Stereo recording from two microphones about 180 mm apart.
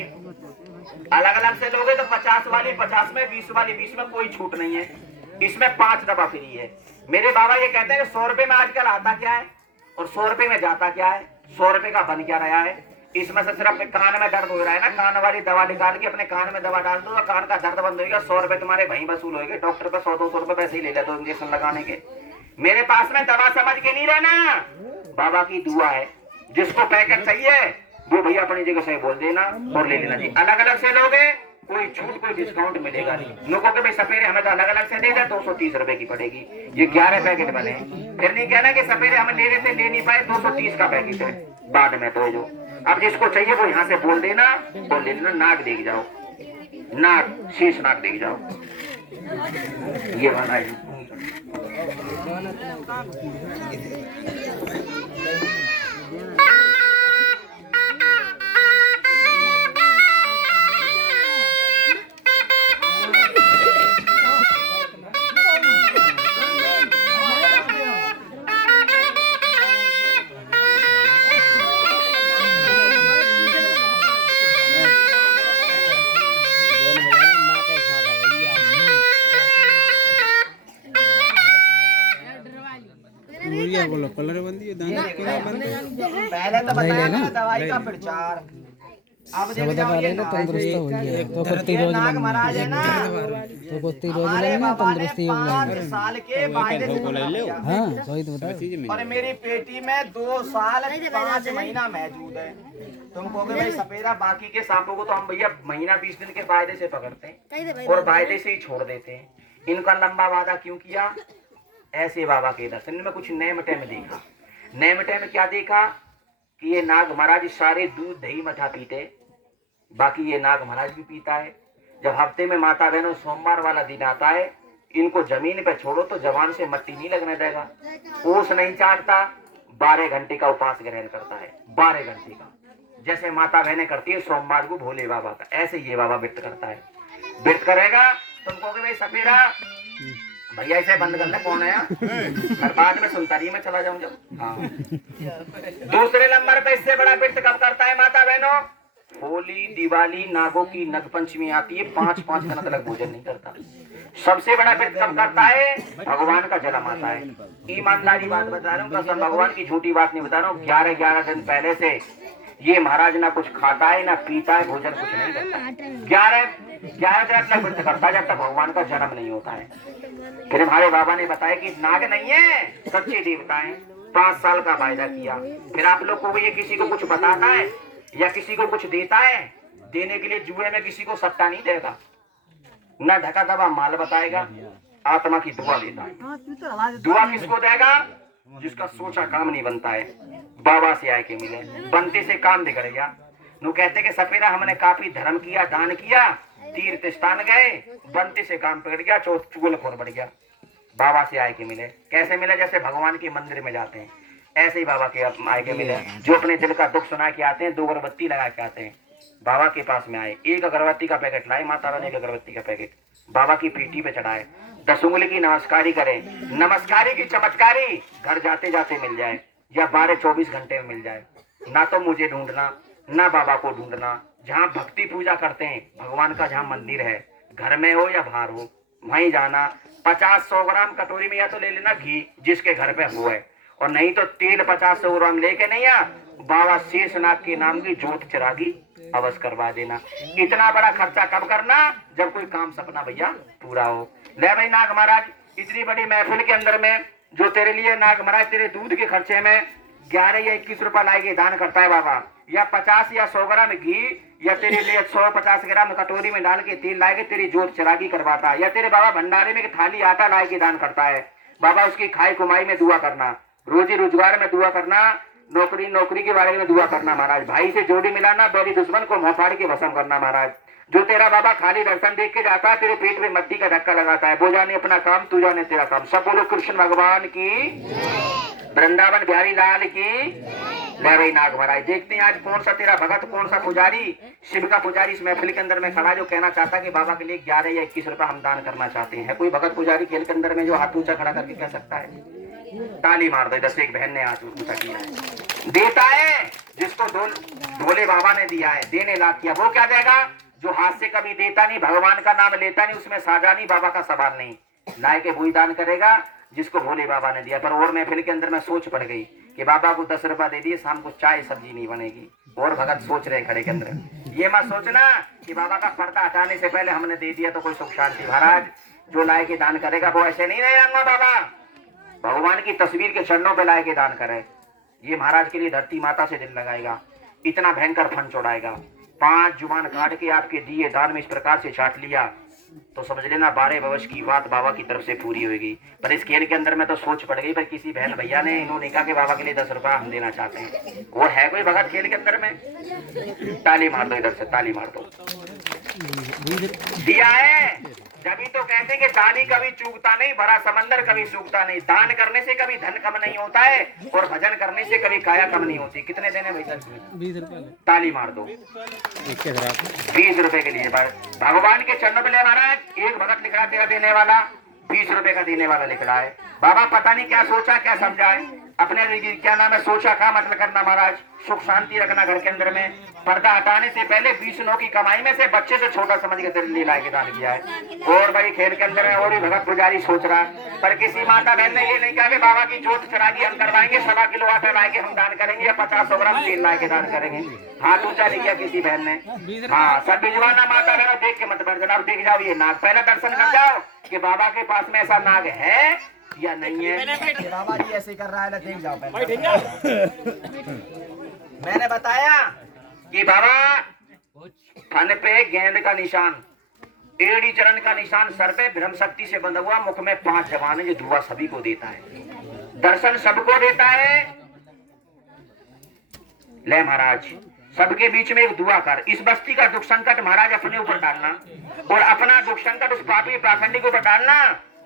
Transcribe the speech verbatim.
अलग अलग से लोगे तो पचास वाली पचास में, बीस वाली बीस में, कोई छूट नहीं है। इसमें पांच डब्बा फ्री है। मेरे बाबा ये कहते हैं सौ रुपए में आजकल आता क्या है और सौ रुपए में जाता क्या है, सौ रुपए का बन क्या रहा है। इसमें से सिर्फ कान में दर्द हो रहा है ना, कान वाली दवा निकाल के अपने कान में दवा डाल दो तो कान का दर्द बंद होगा। सौ रुपए तुम्हारे वहीं वसूल होंगे। डॉक्टर पे सौ दो सौ रुपए पैसे ही ले लेते हो इंजेक्शन लगाने के। मेरे पास में दवा समझ के नहीं रहना, बाबा की दुआ है। जिसको पैकेट चाहिए वो भैया अपनी जगह से बोल देना और ले लेना जी। अलग अलग से लोगे कोई छूट कोई डिस्काउंट मिलेगा नहीं। लोगों के भाई सपेरे हमें तो अलग अलग से दे दे, दो सौ तीस रुपए की पड़ेगी। ये ग्यारह पैकेट बने, फिर नहीं कहना कि सपेरे हम ले रहे थे ले नहीं पाए, दो सौ तीस का पैकेट है बाद में। तो जो अब जिसको चाहिए वो यहाँ से बोल देना और ले लेना। नाक देख जाओ, नाक शीश नाक देख जाओ, ये वाला है। बोलो कलर बंदी है, पहले तो बताया ना दवाई का प्रचार। अब जब जाओगे ना तंदुरुस्त हो गया तो कत्ती रोज महाराज है ना, तो कत्ती रोज लेना तंदुरुस्ती हो गई। साल के बाद हां सही तो बता। और मेरी पेटी में दो साल पाँच महीना मौजूद है। तुम कहोगे भाई सपेरा बाकी के सांपों को तो हम भैया महीना बीस दिन के फायदे से पकड़ते हैं और फायदे से ही छोड़ देते हैं। इनका लंबा वादा क्यों किया? ऐसे बाबा के दर्शन में कुछ नए मटे में देखा। नए मटे में क्या देखा कि ये नाग महाराज सारे दूध दही मठा पीते, बाकी ये नाग महाराज भी पीता है। जब हफ्ते में माता बहनों सोमवार वाला दिन आता है, इनको जमीन पे छोड़ो तो जवान से मट्टी नहीं लगने देगा। ओस नहीं चाटता, बारह घंटे का उपास ग्रहण करता है। बारह घंटे का जैसे माता बहनें करती है सोमवार को भोले बाबा का, ऐसे ये बाबा व्रत करता है। व्रत करेगा तुम कहोगे भाई सपेरा भैया इसे बंद कर ले, कौन है हर बाद में सुनता रही मैं चला जाऊं जब। हाँ। दूसरे नंबर पे इससे बड़ा व्रत कब करता है माता बहनों? होली, दिवाली, नागों की नग पंचमी आती है, पांच पांच दिन तक भोजन नहीं करता। सबसे बड़ा व्रत कब करता है? भगवान का जन्म आता है। ईमानदारी बात बता रहा हूँ, कसम भगवान की झूठी बात नहीं बता रहा हूँ। ग्यारह ग्यारह दिन पहले से ये महाराज ना कुछ खाता है ना पीता है, भोजन कुछ नहीं करता। ग्यारह ग्यारह दिन तक व्रत करता है जब तक भगवान का जन्म नहीं होता है। फिर हमारे बाबा ने बताया कि नाग नहीं है, सच्चे देवता है। पांच साल का वायदा किया। फिर आप लोग को ये किसी को कुछ बताता है या किसी को कुछ देता है, देने के लिए जुए में किसी को सट्टा नहीं देगा, न ढका दबा माल बताएगा, आत्मा की दुआ देता है। दुआ किसको देगा? जिसका सोचा काम नहीं बनता है। बाबा से आए के मिले, बनते से काम बिगड़ गया। नो कहते कि सपेरा हमने काफी धर्म किया, दान किया, तीर्थ स्थान गए, बनते से काम बिगड़ गया, चुगलखोर बढ़ गया। बाबा से आए के मिले। कैसे मिले? जैसे भगवान के मंदिर में जाते हैं ऐसे ही बाबा के आए के मिले। जो अपने दिल का दुख सुना के आते हैं, दो अगरबत्ती लगा के आते हैं, बाबा के पास में आए। एक अगरबत्ती का पैकेट लाए माता बहन, एक अगरबत्ती का पैकेट बाबा की पेटी पे चढ़ाए। दस उंगली की नमस्कारी करें, नमस्कारी की चमत्कारी घर जाते जाते मिल जाए या बारह चौबीस घंटे में मिल जाए। ना तो मुझे ढूंढना ना बाबा को ढूंढना। जहाँ भक्ति पूजा करते हैं, भगवान का जहाँ मंदिर है, घर में हो या बाहर हो, वहीं जाना। पचास सौ ग्राम कटोरी में या तो ले लेना घी जिसके घर पे हुआ है, और नहीं तो तेल पचास सौ ग्राम लेके नहीं आ बाबा शेषनाग के नाम की जोत चिरागी अवश्य करवा देना। इतना बड़ा खर्चा कब करना? जब कोई काम सपना भैया पूरा हो। ले भाई नाग महाराज, इतनी बड़ी महफिल के अंदर में जो तेरे लिए नाग महाराज तेरे दूध के खर्चे में ग्यारह या इक्कीस रुपए लाई के दान करता है बाबा, या पचास या सौ ग्राम घी, या तेरे लिए सौ पचास ग्राम कटोरी में डाल के तेल ला के तेरी जोत चिरागी करवाता है, या तेरे बाबा भंडारे में थाली आटा ला के दान करता है बाबा, उसकी खाई कमाई में दुआ करना, रोजी रोजगार में दुआ करना, नौकरी नौकरी के बारे में दुआ करना महाराज। भाई से जोड़ी मिलाना, बैरी दुश्मन को मुंह फाड़ के भस्म करना महाराज। जो तेरा बाबा खाली दर्शन देख के जाता है, तेरे पेट में मट्टी का धक्का लगाता है, वो जाने अपना काम, तू जाने तेरा काम। सब बोलो कृष्ण भगवान की, वृंदावन बिहारी लाल की। ले भाई नाग महाराज, देखते हैं आज कौन सा तेरा भगत, कौन सा पुजारी, शिव का पुजारी इस महफिल के अंदर में खड़ा जो कहना चाहता है कि बाबा के लिए ग्यारह या इक्कीस रुपए हम दान करना चाहते हैं। कोई भगत पुजारी खेल के अंदर में जो हाथ ऊंचा खड़ा करके कह सकता है? ताली मार दो। दस एक बहन ने हाथ ऊंचा किया है। देता है जिसको भोले बाबा ने दिया है, देने लायक किया, वो क्या देगा? जो हाथ से कभी देता नहीं, भगवान का नाम लेता नहीं, उसमें साजा नहीं, बाबा का सवाल नहीं, लाए के वही दान करेगा जिसको भोले बाबा ने दिया। पर और महफिल के अंदर में सोच पड़ गई कि बाबा को दस रुपया दे दिए, शाम को चाय सब्जी नहीं बनेगी। और भगत सोच रहे खड़े के अंदर, ये मत सोचना कि बाबा का पर्दा हटाने से पहले हमने दे दिया तो कोई सुख शांति। महाराज जो लाए के दान करेगा वो ऐसे नहीं रहेगा, बाबा भगवान की तस्वीर के चरणों पे लाए के दान करे, ये महाराज के लिए धरती माता से दिल लगाएगा, इतना भयंकर फन चौड़ाएगा। पांच जुबान काट के आपके दिए दान में इस प्रकार से छाट लिया तो समझ लेना बारह वर्ष की बात बाबा की तरफ से पूरी होगी। पर इस खेल के अंदर में तो सोच पड़ गई, पर किसी बहन भैया ने इन्होंने कहा कि बाबा के लिए दस रुपया हम देना चाहते हैं। वो है कोई भगत खेल के अंदर में? ताली मार दो, इधर से ताली मार दो। दिया है जभी तो कहते कि दानी कभी चूकता नहीं, बड़ा समंदर कभी सूखता नहीं। दान करने से कभी धन कम नहीं होता है, और भजन करने से कभी काया कम नहीं होती। कितने देने भैया? बीस रुपए। ताली मार दो। बीस रुपए के लिए भगवान के चरणों पे ले महाराज। एक भगत लिख रहा तेरा देने वाला, बीस रुपए का देने वाला लिख रहा है। बाबा पता नहीं क्या सोचा क्या समझा है, अपने क्या नाम है सोचा का मतलब करना महाराज, सुख शांति रखना घर के अंदर में। पर्दा हटाने से पहले बीस नौ की कमाई में से बच्चे से छोटा समझ के तेरे लिए लाए के दान किया है। और भाई खेल के अंदर में और भी भगत पुजारी सोच रहा, पर किसी माता बहन ने ये नहीं कहा कि बाबा की जोत चिरागी हम करवाएंगे, सवा किलो आटा लाए के हम दान करेंगे, या पचास सौ ग्राम तेल लाए के दान करेंगे। हाथ ऊंचा नहीं किया किसी बहन ने। हाँ सब भिजवाना माता बहन, देख के मत बैठ जाना, देख जाओ ये नाग, पहले दर्शन कर जाओ कि बाबा के पास में ऐसा नाग है या नहीं है। बाबा जी ऐसे कर रहा है, देख जाओ पहले। मैंने बताया कि बाबा फन पे गेंद का निशान, एड़ी चरण का निशान, सर पे ब्रह्म शक्ति से बंधा हुआ, मुख में पांच जवान है, जो दुआ सभी को देता है, दर्शन सबको देता है। ले महाराज सबके बीच में एक दुआ कर, इस बस्ती का दुख संकट महाराज अपने ऊपर डालना, और अपना दुख संकट उस पापी प्राखंडी के ऊपर डालना।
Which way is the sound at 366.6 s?
55° left (ahead or behind).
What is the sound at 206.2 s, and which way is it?
A man's voice, 45° left (ahead or behind).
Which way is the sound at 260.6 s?
45° left (ahead or behind).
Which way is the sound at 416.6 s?
60° left (ahead or behind).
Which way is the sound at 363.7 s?
55° left (ahead or behind).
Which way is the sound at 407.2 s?
60° left (ahead or behind).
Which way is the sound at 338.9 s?
45° left (ahead or behind).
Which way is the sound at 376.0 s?
40° left (ahead or behind).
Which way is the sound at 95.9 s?
10° left (ahead or behind).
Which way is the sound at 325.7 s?
35° left (ahead or behind).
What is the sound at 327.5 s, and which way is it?
A man's voice, 40° left (ahead or behind).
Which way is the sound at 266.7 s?
40° left (ahead or behind).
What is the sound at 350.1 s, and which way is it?
Speech, 55° left (ahead or behind).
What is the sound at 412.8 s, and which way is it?
A man's voice, 60° left (ahead or behind).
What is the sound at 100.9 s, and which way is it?
Speech, 80° left.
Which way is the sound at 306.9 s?
40° left (ahead or behind).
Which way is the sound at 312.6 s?
40° left (ahead or behind).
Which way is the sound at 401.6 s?
15° left (ahead or behind).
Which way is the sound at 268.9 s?
35° left (ahead or behind).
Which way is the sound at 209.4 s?
40° left (ahead or behind).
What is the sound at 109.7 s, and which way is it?
Speech, 40° left (ahead or behind).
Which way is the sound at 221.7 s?
40° left (ahead or behind).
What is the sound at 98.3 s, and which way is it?
A man's voice, 45° left (ahead or behind).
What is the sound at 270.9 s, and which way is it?
Speech, 50° left (ahead or behind).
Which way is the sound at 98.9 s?
15° left (ahead or behind).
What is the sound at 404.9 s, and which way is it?
A man's voice, 55° left (ahead or behind).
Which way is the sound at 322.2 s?
40° left (ahead or behind).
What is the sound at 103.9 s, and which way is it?
Speech, 20° left (ahead or behind).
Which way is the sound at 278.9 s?
50° left (ahead or behind).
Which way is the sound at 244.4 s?
45° left (ahead or behind).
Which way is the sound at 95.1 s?
30° left (ahead or behind).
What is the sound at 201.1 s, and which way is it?
Speech, 50° left (ahead or behind).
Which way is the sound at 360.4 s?
45° left (ahead or behind).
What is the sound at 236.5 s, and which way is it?
A man's voice, 45° left (ahead or behind).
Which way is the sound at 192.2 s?
45° left (ahead or behind).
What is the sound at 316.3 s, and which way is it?
A man's voice, 35° left (ahead or behind).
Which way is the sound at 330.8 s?
45° left (ahead or behind).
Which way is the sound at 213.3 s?
40° left (ahead or behind).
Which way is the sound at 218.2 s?
45° left (ahead or behind).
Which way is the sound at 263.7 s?
55° left (ahead or behind).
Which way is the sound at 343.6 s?
45° left (ahead or behind).